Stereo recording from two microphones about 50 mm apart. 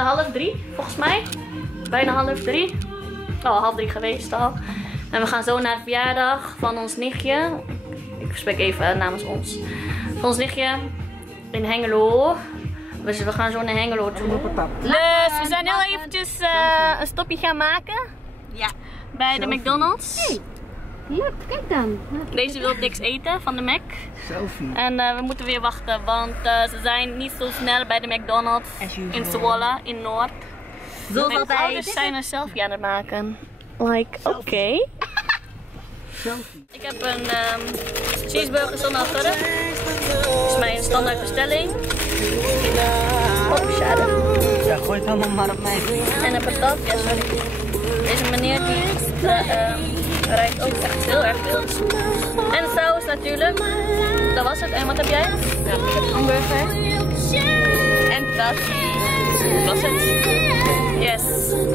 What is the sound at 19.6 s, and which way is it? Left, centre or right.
Speech, centre.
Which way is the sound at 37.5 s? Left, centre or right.
Left.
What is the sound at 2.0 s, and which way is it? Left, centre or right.
A woman's voice, centre.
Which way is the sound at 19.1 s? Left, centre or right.
Centre.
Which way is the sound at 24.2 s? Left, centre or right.
Right.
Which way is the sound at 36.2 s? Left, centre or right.
Right.